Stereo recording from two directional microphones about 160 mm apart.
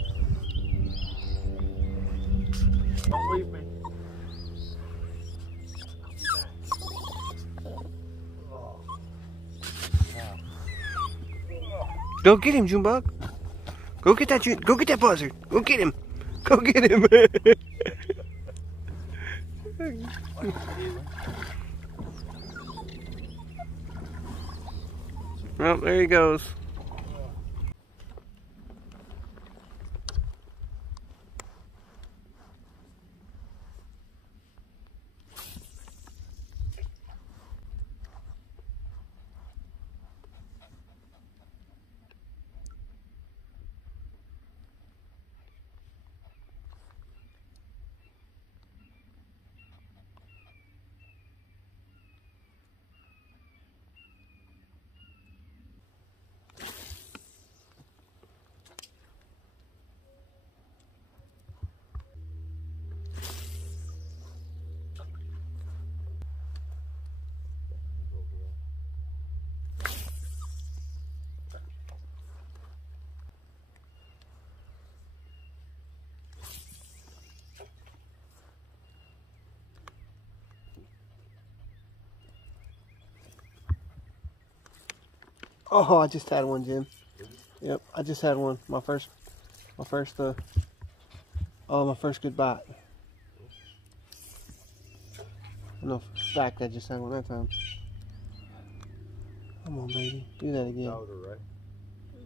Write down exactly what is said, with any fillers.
Don't leave me. Go get him, Junebug. Go get that. Go get that buzzard. Go get him. Go get him. Well, there he goes. Oh, I just had one, Jim. Yep, I just had one. My first, my first, uh, oh, my first good bite. No, in fact, I just had one that time. Come on, baby, do that again.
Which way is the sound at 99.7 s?
30° left (ahead or behind).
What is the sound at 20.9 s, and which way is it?
Splash, centre (ahead or behind).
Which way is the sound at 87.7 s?
25° left (ahead or behind).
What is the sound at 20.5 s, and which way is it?
Speech, 15° right (ahead or behind).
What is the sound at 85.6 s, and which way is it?
Speech, 35° left (ahead or behind).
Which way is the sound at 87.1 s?
15° left (ahead or behind).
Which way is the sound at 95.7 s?
25° left (ahead or behind).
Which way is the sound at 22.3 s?
15° right (ahead or behind).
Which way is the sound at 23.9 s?
10° right (ahead or behind).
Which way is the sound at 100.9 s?
15° left (ahead or behind).